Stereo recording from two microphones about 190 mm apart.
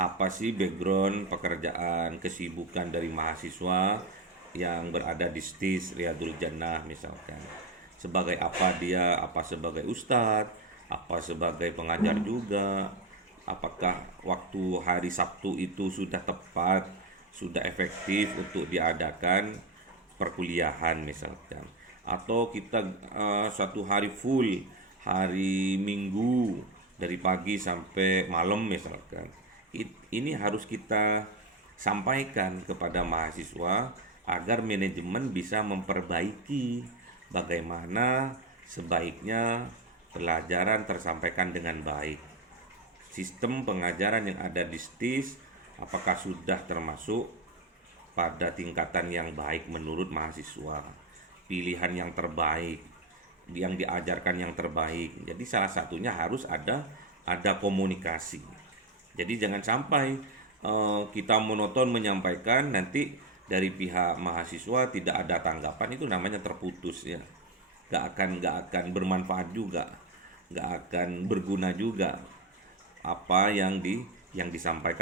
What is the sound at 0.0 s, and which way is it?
Speech, 45° right (ahead or behind).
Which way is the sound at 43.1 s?
45° right (ahead or behind).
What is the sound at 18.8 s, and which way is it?
Speech, 45° right (ahead or behind).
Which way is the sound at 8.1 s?
45° right (ahead or behind).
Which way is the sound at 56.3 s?
45° right (ahead or behind).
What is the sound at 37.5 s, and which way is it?
Speech, 45° right (ahead or behind).